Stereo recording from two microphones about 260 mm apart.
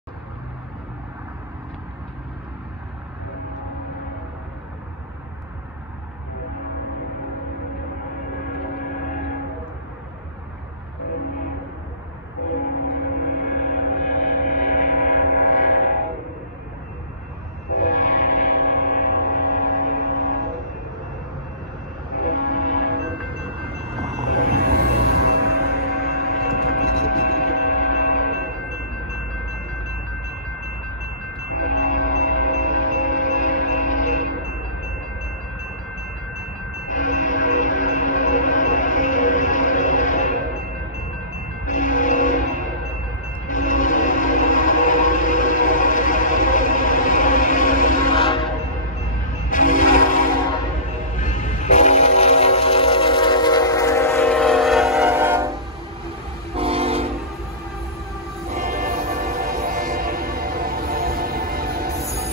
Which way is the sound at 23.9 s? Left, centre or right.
Right.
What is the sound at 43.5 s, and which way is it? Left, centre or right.
Train, left.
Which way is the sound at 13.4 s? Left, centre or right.
Left.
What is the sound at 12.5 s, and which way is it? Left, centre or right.
Train, left.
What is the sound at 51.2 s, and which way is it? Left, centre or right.
Train, left.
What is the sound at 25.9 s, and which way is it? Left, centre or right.
Train, right.